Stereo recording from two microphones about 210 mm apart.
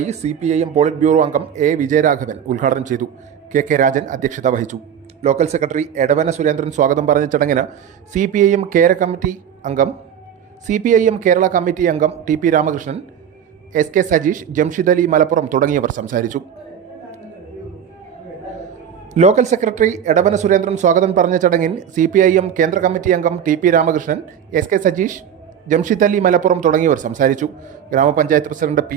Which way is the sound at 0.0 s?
30° right (ahead or behind).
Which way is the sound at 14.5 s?
40° right (ahead or behind).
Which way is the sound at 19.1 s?
30° right (ahead or behind).